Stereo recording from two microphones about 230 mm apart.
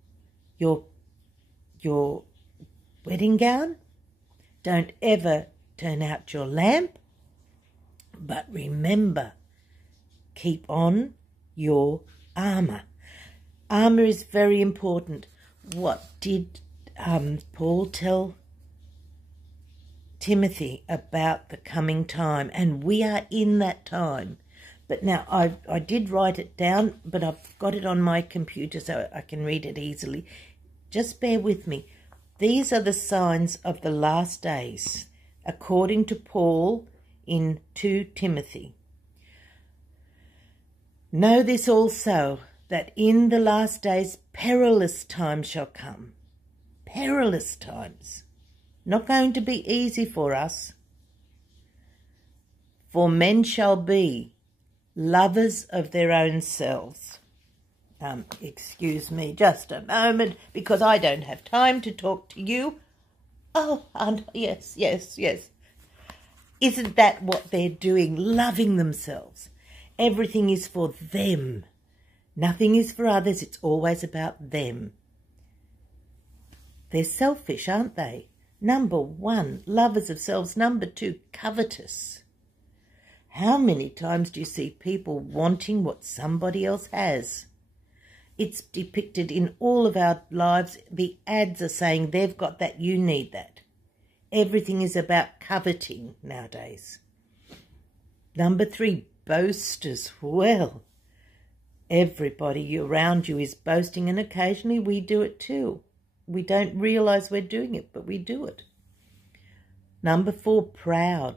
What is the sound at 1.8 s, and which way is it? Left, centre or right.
Speech, centre.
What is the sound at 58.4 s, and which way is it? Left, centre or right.
Speech, centre.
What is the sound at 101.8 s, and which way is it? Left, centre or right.
Speech, centre.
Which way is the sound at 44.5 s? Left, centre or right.
Centre.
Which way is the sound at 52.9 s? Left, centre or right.
Centre.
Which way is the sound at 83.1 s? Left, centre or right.
Centre.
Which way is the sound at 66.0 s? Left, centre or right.
Centre.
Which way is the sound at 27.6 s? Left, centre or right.
Centre.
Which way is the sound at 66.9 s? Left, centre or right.
Centre.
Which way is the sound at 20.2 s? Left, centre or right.
Centre.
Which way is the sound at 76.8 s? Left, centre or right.
Centre.